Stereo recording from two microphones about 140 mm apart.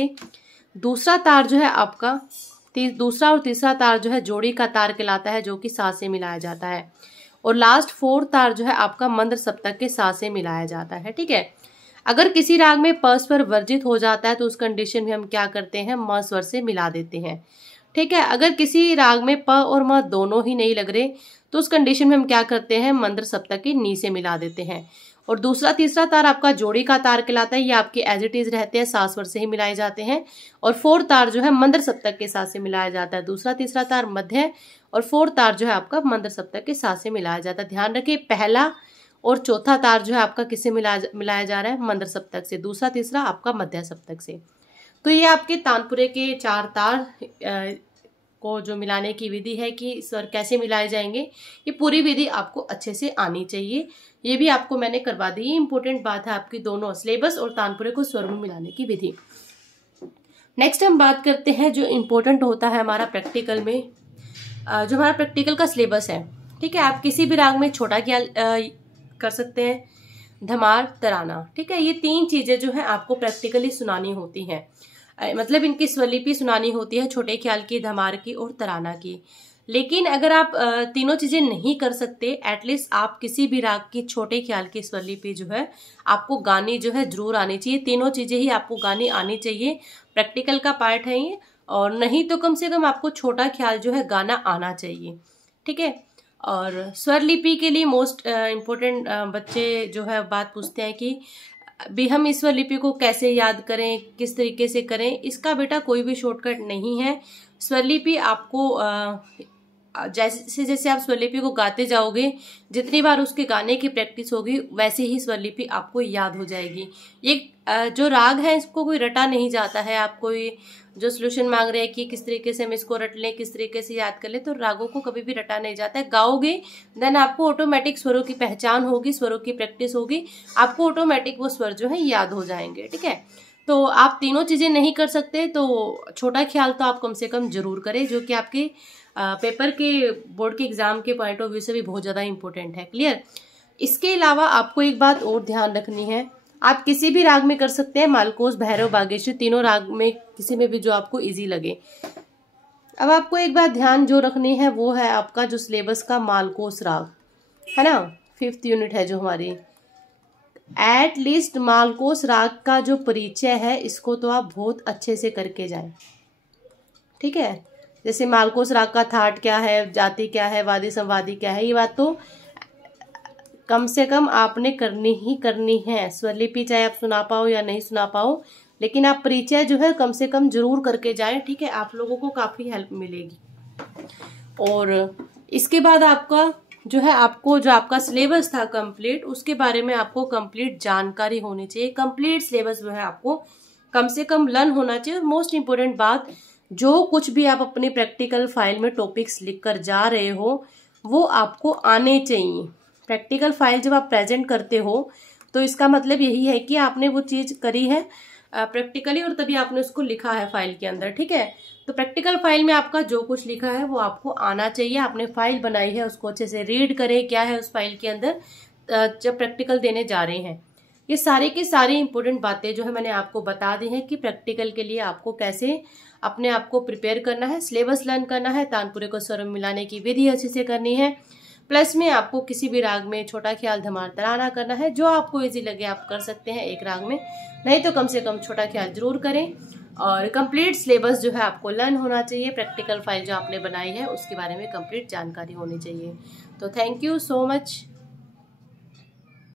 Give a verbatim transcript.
दूसरा तार जो है आपका दूसरा और तीसरा तार जो है जोड़ी का तार कहलाता है, जो कि सा से मिलाया जाता है। और लास्ट फोर्थ तार जो है आपका मंद्र सप्तक के सा से मिलाया जाता है। ठीक है, अगर किसी राग में प स्वर वर्जित हो जाता है तो उस कंडीशन में हम क्या करते हैं, म स्वर से मिला देते हैं। ठीक है, अगर किसी राग में प और म दोनों ही नहीं लग रहे तो उस कंडीशन में हम क्या करते हैं, मंद्र सप्तक की नी से मिला देते हैं। और दूसरा तीसरा तार आपका जोड़ी का तार कहलाता है, ये आपके एज इट इज रहते हैं, सा स्वर से ही मिलाए जाते हैं। और फोर्थ तार जो है मंद्र सप्तक के सा से मिलाया जाता है। दूसरा तीसरा तार मध्य और फोर्थ तार जो है आपका मंद्र सप्तक के सा से मिलाया जाता है। ध्यान रखिए, पहला और चौथा तार जो है आपका किससे मिलाया मिलाया जा रहा है, मंद्र सप्तक से। दूसरा तीसरा आपका मध्य सप्तक से। तो ये आपके तानपुरे के चार तार को जो मिलाने की विधि है कि स्वर कैसे मिलाए जाएंगे, ये पूरी विधि आपको अच्छे से आनी चाहिए। ये भी आपको मैंने करवा दी। ये इंपॉर्टेंट बात है आपकी दोनों सिलेबस और तानपुरे को स्वर में मिलाने की विधि। नेक्स्ट हम बात करते हैं जो इम्पोर्टेंट होता है हमारा प्रैक्टिकल में, जो हमारा प्रैक्टिकल का सिलेबस है। ठीक है, आप किसी भी राग में छोटा क्या कर सकते हैं, धमार, तराना। ठीक है, ये तीन चीजें जो है आपको प्रैक्टिकली सुनानी होती हैं, मतलब इनकी स्वरलिपि सुनानी होती है, छोटे ख्याल की, धमार की और तराना की। लेकिन अगर आप तीनों चीजें नहीं कर सकते, एटलीस्ट आप किसी भी राग की छोटे ख्याल की स्वरलिपि जो है आपको गानी जो है जरूर आनी चाहिए। तीनों चीजें ही आपको गानी आनी चाहिए, प्रैक्टिकल का पार्ट है ये। और नहीं तो कम से कम आपको छोटा ख्याल जो है गाना आना चाहिए। ठीक है, और स्वरलिपि के लिए मोस्ट इम्पोर्टेंट बच्चे जो है बात पूछते हैं कि भी हम इस स्वरलिपि को कैसे याद करें, किस तरीके से करें। इसका बेटा कोई भी शॉर्टकट नहीं है। स्वरलिपि आपको जैसे जैसे आप स्वरलिपि को गाते जाओगे, जितनी बार उसके गाने की प्रैक्टिस होगी, वैसे ही स्वरलिपि आपको याद हो जाएगी। ये जो राग है इसको कोई रटा नहीं जाता है। आप कोई जो सोल्यूशन मांग रहे हैं कि किस तरीके से हम इसको रट लें, किस तरीके से याद कर लें, तो रागों को कभी भी रटा नहीं जाता है। गाओगे देन आपको ऑटोमेटिक स्वरों की पहचान होगी, स्वरों की प्रैक्टिस होगी, आपको ऑटोमेटिक वो स्वर जो है याद हो जाएंगे। ठीक है, तो आप तीनों चीजें नहीं कर सकते तो छोटा ख्याल तो आप कम से कम जरूर करें, जो कि आपके पेपर के बोर्ड के एग्जाम के पॉइंट ऑफ व्यू से भी बहुत ज्यादा इंपॉर्टेंट है। क्लियर। इसके अलावा आपको एक बात और ध्यान रखनी है, आप किसी भी राग में कर सकते हैं, मालकोस, भैरव, बागेश्वरी, तीनों राग में किसी में भी जो आपको इजी लगे। अब आपको एक बात ध्यान जो रखनी है वो है आपका जो सिलेबस का मालकोस राग है ना, फिफ्थ यूनिट है जो हमारी, एट लीस्ट मालकोस राग का जो परिचय है इसको तो आप बहुत अच्छे से करके जाएं। ठीक है, जैसे मालकोस राग का थाट क्या है, जाति क्या है, वादी संवादी क्या है, ये बात तो कम से कम आपने करनी ही करनी है। स्वरलिपि चाहे आप सुना पाओ या नहीं सुना पाओ, लेकिन आप परिचय जो है कम से कम जरूर करके जाएं। ठीक है, आप लोगों को काफी हेल्प मिलेगी। और इसके बाद आपका जो है आपको जो आपका सिलेबस था कंप्लीट, उसके बारे में आपको कंप्लीट जानकारी होनी चाहिए। कंप्लीट सिलेबस जो है आपको कम से कम लर्न होना चाहिए। और मोस्ट इम्पोर्टेंट बात, जो कुछ भी आप अपनी प्रैक्टिकल फाइल में टॉपिक्स लिख कर जा रहे हो वो आपको आने चाहिए। प्रैक्टिकल फाइल जब आप प्रेजेंट करते हो तो इसका मतलब यही है कि आपने वो चीज करी है प्रैक्टिकली और तभी आपने उसको लिखा है फाइल के अंदर। ठीक है, तो प्रैक्टिकल फाइल में आपका जो कुछ लिखा है वो आपको आना चाहिए। आपने फाइल बनाई है उसको अच्छे से रीड करें, क्या है उस फाइल के अंदर जब प्रैक्टिकल देने जा रहे हैं। ये सारी की सारी इंपॉर्टेंट बातें जो है मैंने आपको बता दी हैं कि प्रैक्टिकल के लिए आपको कैसे अपने आप को प्रिपेयर करना है, सिलेबस लर्न करना है, तानपुरे को स्वर में मिलाने की विधि अच्छे से करनी है, प्लस में आपको किसी भी राग में छोटा ख्याल, धमार, तराना करना है। जो आपको इजी लगे आप कर सकते हैं एक राग में, नहीं तो कम से कम छोटा ख्याल जरूर करें। और कंप्लीट सिलेबस जो है आपको लर्न होना चाहिए। प्रैक्टिकल फाइल जो आपने बनाई है उसके बारे में कंप्लीट जानकारी होनी चाहिए। तो थैंक यू सो मच।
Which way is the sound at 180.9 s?
10° left (ahead or behind).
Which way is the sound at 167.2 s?
20° left (ahead or behind).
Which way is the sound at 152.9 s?
25° left (ahead or behind).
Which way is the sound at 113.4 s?
Centre (ahead or behind).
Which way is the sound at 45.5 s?
10° left (ahead or behind).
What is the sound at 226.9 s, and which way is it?
A woman's voice, centre (ahead or behind).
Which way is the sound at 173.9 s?
15° left (ahead or behind).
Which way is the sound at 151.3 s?
10° right (ahead or behind).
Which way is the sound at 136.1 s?
Centre (ahead or behind).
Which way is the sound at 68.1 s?
5° right (ahead or behind).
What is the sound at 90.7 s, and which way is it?
A woman's voice, 5° right (ahead or behind).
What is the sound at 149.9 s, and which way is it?
Speech, 20° right (ahead or behind).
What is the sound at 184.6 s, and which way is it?
A woman's voice, 50° right (ahead or behind).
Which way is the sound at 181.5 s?
Centre (ahead or behind).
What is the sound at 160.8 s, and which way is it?
A woman's voice, 20° left (ahead or behind).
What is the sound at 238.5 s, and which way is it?
A woman's voice, centre (ahead or behind).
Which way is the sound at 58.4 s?
40° right (ahead or behind).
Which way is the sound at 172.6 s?
10° left (ahead or behind).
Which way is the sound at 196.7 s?
20° left (ahead or behind).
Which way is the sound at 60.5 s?
50° right (ahead or behind).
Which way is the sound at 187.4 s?
10° right (ahead or behind).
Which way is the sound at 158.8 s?
20° left (ahead or behind).